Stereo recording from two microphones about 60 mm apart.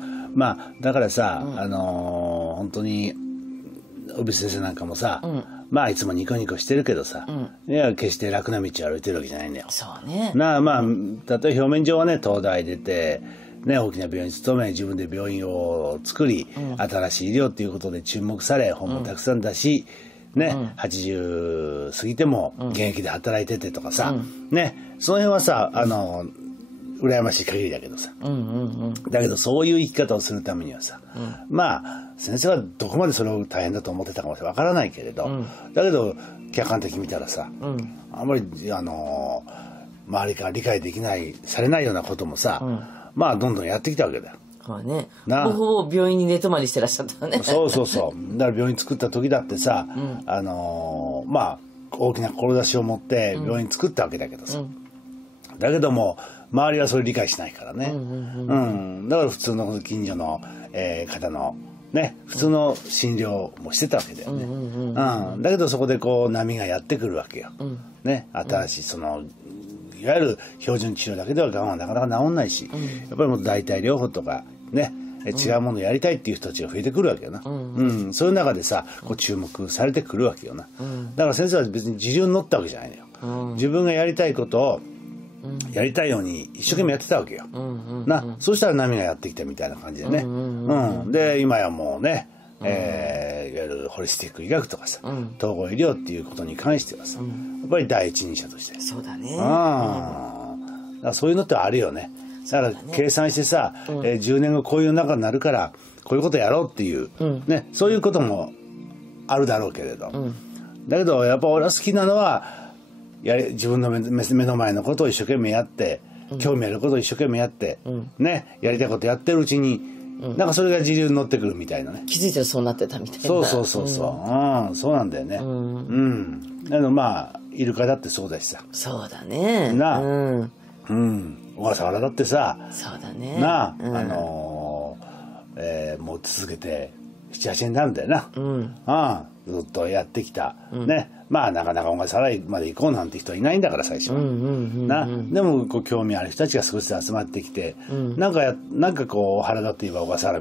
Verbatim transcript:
まあだからさ、うん、あのー、本当に小渕先生なんかもさ、うん、まあいつもニコニコしてるけどさ、うん、いや決して楽な道を歩いてるわけじゃないんだよ。そうね。なあまあ、うん、たとえ表面上はね東大出てね、大きな病院に勤め自分で病院を作り、うん、新しい医療っていうことで注目され本もたくさん出し、うん、ね、うん、はちじゅう過ぎても現役で働いててとかさ、うん、ね、その辺はさあの羨ましい限りだけどさ、うんうんうん、だけどそういう生き方をするためにはさ、うん、まあ先生はどこまでそれを大変だと思ってたかもわからないけれど、うん、だけど客観的に見たらさ、うん、あんまりあの周りから理解できないされないようなこともさ、うん、まあどんどんやってきたわけだよ。はいね。なほぼほぼ病院に寝泊まりしてらっしゃったね。そうそうそう。だから病院作った時だってさ、うん、あのー、まあ大きな志を持って病院作ったわけだけどさ、うん、だけども周りはそれ理解しないからね、うんうんうんうん、だから普通の近所の、えー、方のね普通の診療もしてたわけだよね、うんうんうんうん、だけどそこでこう波がやってくるわけよ、うん、ね、新しいそのいわゆる標準治療だけではがんはなかなか治んないし、うん、やっぱりもっと代替療法とかね、違うものをやりたいっていう人たちが増えてくるわけよな、うんうん、そういう中でさこう注目されてくるわけよな、うん、だから先生は別に自流に乗ったわけじゃないのよ、うん、自分がやりたいことをやりたいように一生懸命やってたわけよ、うんうん、な、そうしたら波がやってきたみたいな感じでね、うんうんうん、で今やもうね、うん、えー、いわゆるホリスティック医学とかさ、うん、統合医療っていうことに関してはさ、うん、やっぱり第一人者としてそうだね、うん、だからそういうのってあるよね。だから計算してさ、うん、えー、じゅうねんごこういう中になるからこういうことやろうっていう、うん、ね、そういうこともあるだろうけれど、うん、だけどやっぱ俺は好きなのはやり自分の 目, 目の前のことを一生懸命やって、うん、興味あることを一生懸命やって、うん、ね、やりたいことやってるうちに、うん、なんかそれが自流に乗ってくるみたいなね。気づいたらそうなってたみたいな。そうそうそうそう、うんうん、そうなんだよね、うん、うん、だけどまあイルカだってそうだしさ。そうだねなあ、うんうん、小笠原だってさ、そうだねなあ、うん、あのーえー、もう続けてななはちねんになるんだよな、うん、ああずっとやってきた、うん、ね、まあなかなか小笠原まで行こうなんて人はいないんだから最初は、うんうんうんうん、なでもこう興味ある人たちが少しずつ集まってきて、うん、なんかやなんかこう原田といえば小笠原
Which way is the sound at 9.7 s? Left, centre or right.
Centre.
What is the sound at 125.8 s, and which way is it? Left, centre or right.
Speech, left.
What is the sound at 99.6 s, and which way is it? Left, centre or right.
Speech, left.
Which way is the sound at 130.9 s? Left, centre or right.
Left.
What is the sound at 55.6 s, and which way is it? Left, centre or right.
Speech, left.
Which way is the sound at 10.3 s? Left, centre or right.
Left.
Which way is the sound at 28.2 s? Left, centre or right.
Right.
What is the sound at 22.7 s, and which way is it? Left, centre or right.
Speech, left.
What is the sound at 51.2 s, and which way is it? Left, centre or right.
Speech, left.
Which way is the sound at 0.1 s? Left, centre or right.
Left.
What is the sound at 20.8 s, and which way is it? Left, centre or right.
A man's voice, left.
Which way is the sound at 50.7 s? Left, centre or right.
Left.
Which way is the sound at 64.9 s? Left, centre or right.
Left.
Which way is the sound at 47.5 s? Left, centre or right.
Left.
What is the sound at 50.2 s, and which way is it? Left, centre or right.
Mantra, left.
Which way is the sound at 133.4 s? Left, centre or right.
Left.